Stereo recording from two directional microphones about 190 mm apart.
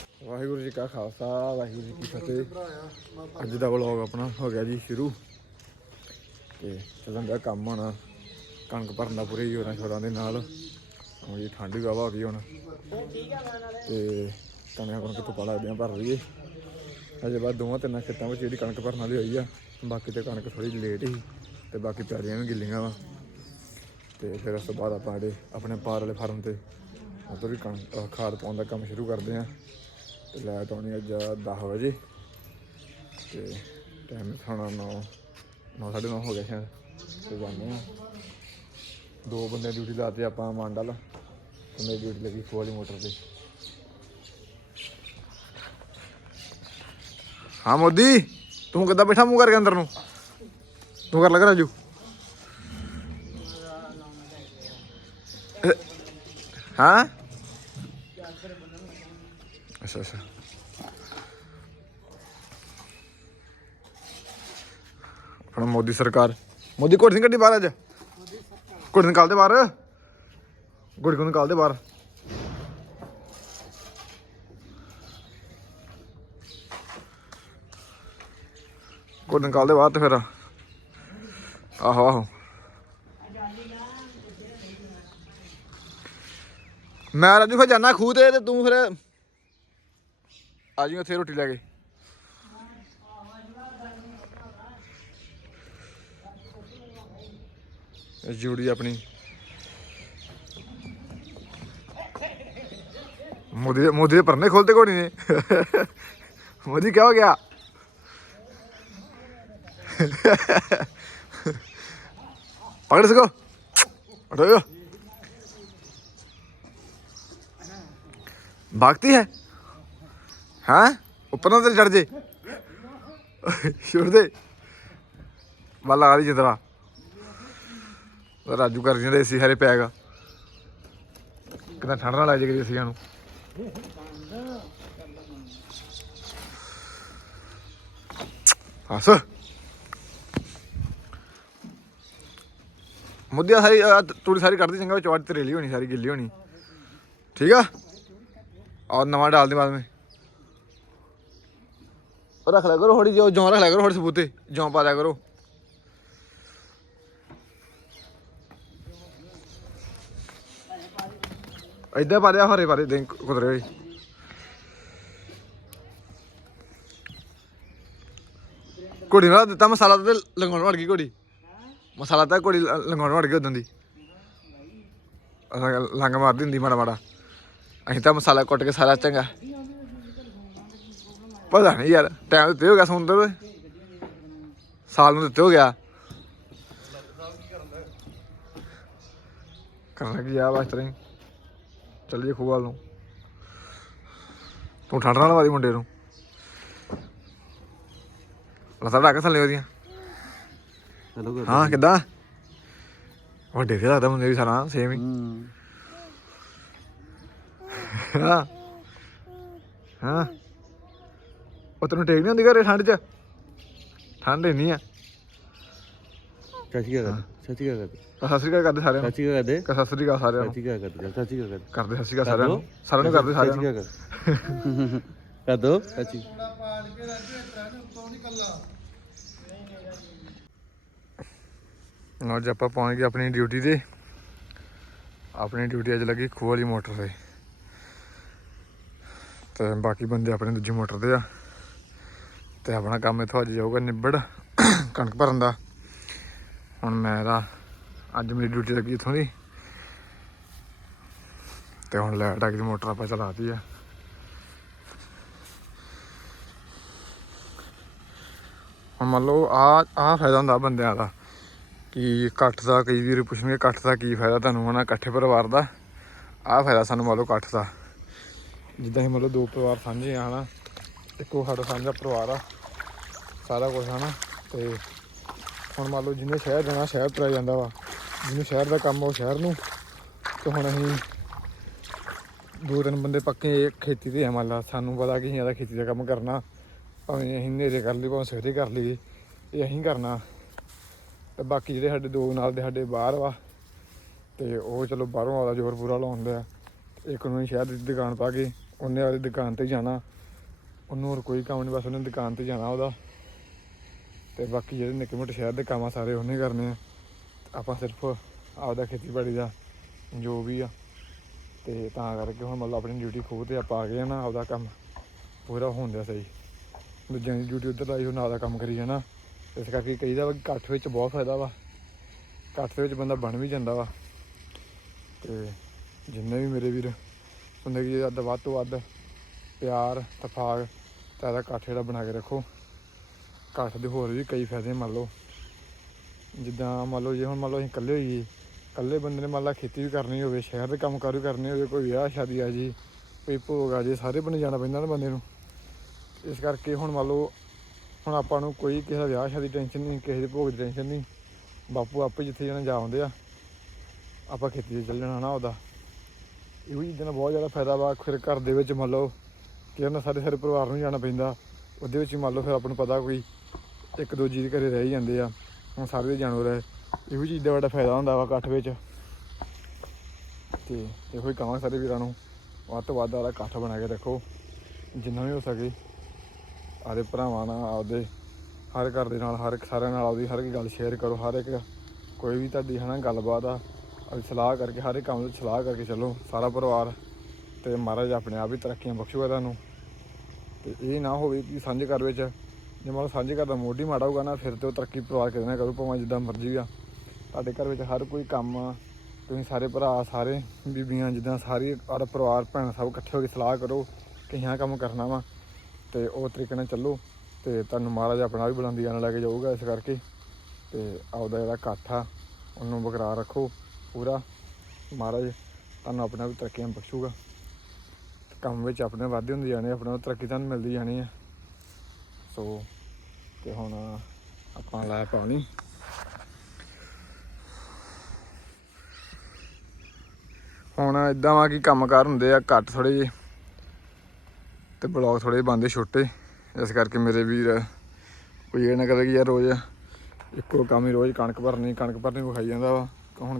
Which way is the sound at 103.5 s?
5° right (ahead or behind).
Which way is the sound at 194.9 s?
10° right (ahead or behind).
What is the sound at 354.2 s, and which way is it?
Speech, 15° right (ahead or behind).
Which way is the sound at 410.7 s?
25° right (ahead or behind).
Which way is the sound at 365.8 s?
25° right (ahead or behind).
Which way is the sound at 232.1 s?
10° right (ahead or behind).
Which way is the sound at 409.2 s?
25° right (ahead or behind).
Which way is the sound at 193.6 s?
15° right (ahead or behind).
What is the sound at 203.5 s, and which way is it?
Speech, 10° right (ahead or behind).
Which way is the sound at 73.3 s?
50° right (ahead or behind).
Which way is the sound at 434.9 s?
5° right (ahead or behind).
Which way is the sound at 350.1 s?
15° right (ahead or behind).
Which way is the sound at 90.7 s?
5° right (ahead or behind).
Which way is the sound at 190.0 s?
5° right (ahead or behind).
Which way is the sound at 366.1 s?
10° right (ahead or behind).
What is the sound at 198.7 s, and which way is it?
Speech, 10° right (ahead or behind).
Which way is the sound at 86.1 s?
10° right (ahead or behind).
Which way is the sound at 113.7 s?
5° right (ahead or behind).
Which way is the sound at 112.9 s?
15° right (ahead or behind).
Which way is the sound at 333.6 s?
10° right (ahead or behind).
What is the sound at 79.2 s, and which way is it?
A man's voice, 10° right (ahead or behind).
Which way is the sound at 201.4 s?
10° right (ahead or behind).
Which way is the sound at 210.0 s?
10° right (ahead or behind).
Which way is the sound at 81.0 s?
10° right (ahead or behind).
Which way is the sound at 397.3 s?
15° right (ahead or behind).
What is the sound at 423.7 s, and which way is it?
Speech, 15° right (ahead or behind).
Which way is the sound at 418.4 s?
10° right (ahead or behind).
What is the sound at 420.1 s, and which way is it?
Speech, 10° right (ahead or behind).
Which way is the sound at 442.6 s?
5° left (ahead or behind).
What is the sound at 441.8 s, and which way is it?
Speech, 10° right (ahead or behind).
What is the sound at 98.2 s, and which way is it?
Speech, centre (ahead or behind).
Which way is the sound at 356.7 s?
15° right (ahead or behind).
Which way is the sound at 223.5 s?
Centre (ahead or behind).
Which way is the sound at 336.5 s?
15° right (ahead or behind).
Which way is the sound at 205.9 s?
10° right (ahead or behind).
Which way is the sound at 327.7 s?
10° right (ahead or behind).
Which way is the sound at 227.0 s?
Centre (ahead or behind).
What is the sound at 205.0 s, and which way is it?
Speech, 10° left (ahead or behind).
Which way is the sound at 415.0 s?
15° right (ahead or behind).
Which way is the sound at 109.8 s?
15° right (ahead or behind).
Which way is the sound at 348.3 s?
15° right (ahead or behind).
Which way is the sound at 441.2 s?
10° left (ahead or behind).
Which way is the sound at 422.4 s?
30° right (ahead or behind).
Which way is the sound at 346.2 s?
10° right (ahead or behind).